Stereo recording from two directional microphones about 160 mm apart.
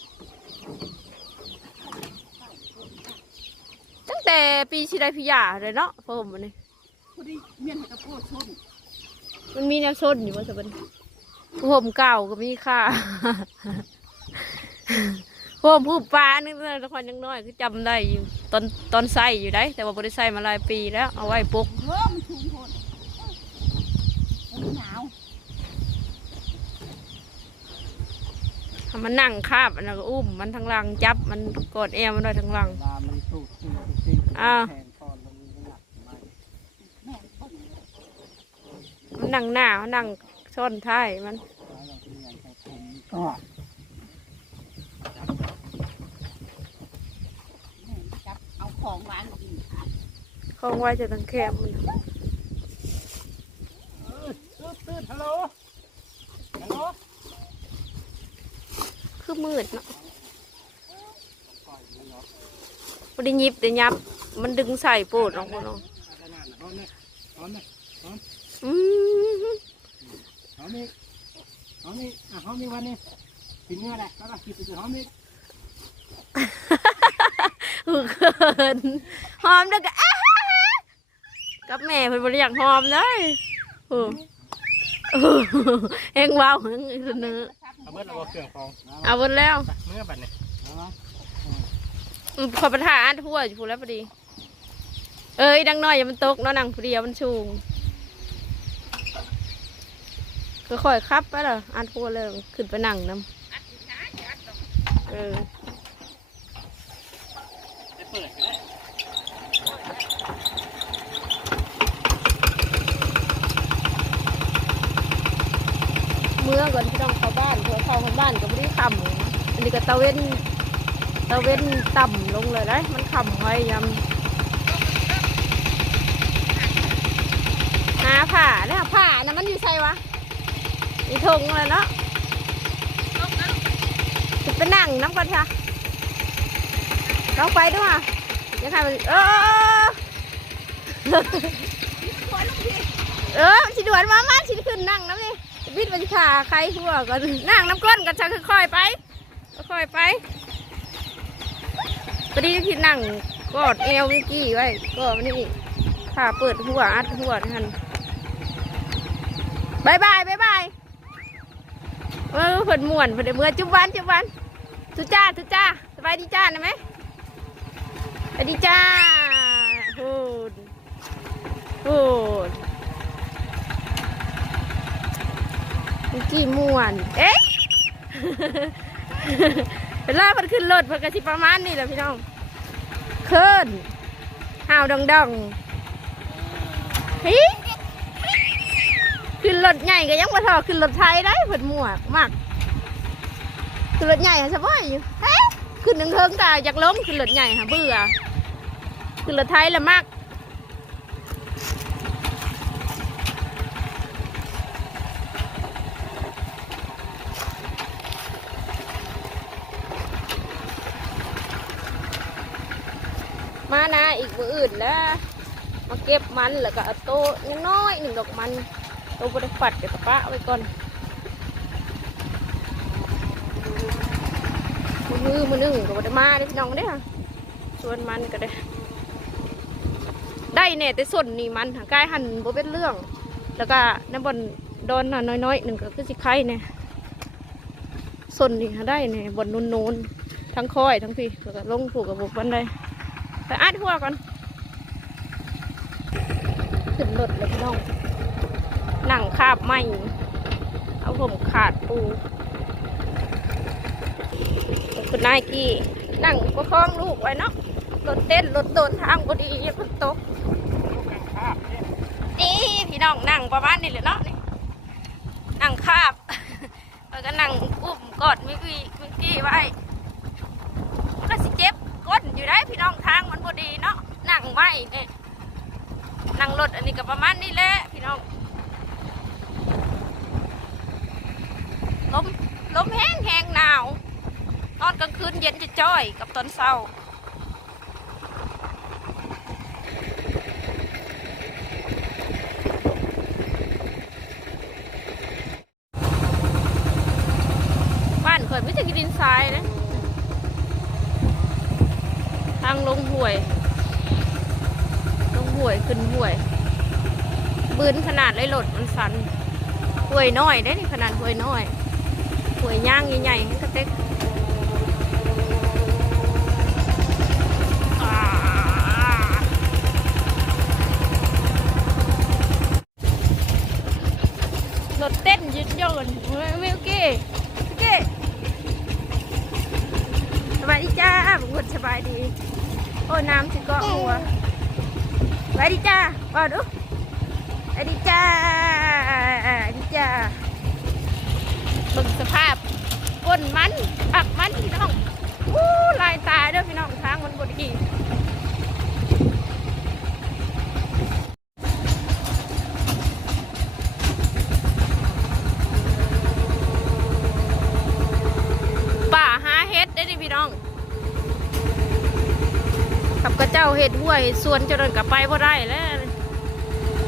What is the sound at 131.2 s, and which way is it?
Speech, 15° right (ahead or behind).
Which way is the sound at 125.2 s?
40° right (ahead or behind).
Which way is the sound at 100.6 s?
10° right (ahead or behind).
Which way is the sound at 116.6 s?
25° right (ahead or behind).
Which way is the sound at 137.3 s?
15° right (ahead or behind).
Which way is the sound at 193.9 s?
15° right (ahead or behind).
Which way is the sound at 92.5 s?
5° right (ahead or behind).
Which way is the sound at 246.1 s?
10° right (ahead or behind).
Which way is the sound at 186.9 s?
10° left (ahead or behind).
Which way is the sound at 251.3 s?
15° right (ahead or behind).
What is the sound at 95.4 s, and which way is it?
Speech, 10° right (ahead or behind).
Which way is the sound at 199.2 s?
10° right (ahead or behind).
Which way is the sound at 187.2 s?
5° right (ahead or behind).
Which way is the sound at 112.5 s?
55° right (ahead or behind).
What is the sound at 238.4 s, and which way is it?
A woman's voice, 15° right (ahead or behind).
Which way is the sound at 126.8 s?
35° right (ahead or behind).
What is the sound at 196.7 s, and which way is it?
Speech, 5° left (ahead or behind).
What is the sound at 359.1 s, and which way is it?
Vehicle, 10° right (ahead or behind).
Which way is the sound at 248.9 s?
15° right (ahead or behind).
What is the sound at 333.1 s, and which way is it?
Speech, 10° right (ahead or behind).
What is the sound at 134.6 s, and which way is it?
Speech, 15° right (ahead or behind).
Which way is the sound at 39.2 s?
10° right (ahead or behind).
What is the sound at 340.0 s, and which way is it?
Speech, 15° right (ahead or behind).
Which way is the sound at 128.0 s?
10° right (ahead or behind).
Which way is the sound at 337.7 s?
15° right (ahead or behind).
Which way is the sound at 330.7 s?
15° right (ahead or behind).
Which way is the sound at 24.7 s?
30° right (ahead or behind).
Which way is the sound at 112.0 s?
40° right (ahead or behind).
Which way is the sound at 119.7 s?
15° right (ahead or behind).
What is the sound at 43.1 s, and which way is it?
Speech, 15° right (ahead or behind).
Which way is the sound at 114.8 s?
40° right (ahead or behind).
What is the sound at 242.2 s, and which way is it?
A woman's voice, centre (ahead or behind).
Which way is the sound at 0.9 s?
70° right (ahead or behind).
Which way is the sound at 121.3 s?
15° right (ahead or behind).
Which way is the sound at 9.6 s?
40° right (ahead or behind).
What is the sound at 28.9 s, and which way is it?
Speech, 10° right (ahead or behind).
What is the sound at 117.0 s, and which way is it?
Speech, 40° right (ahead or behind).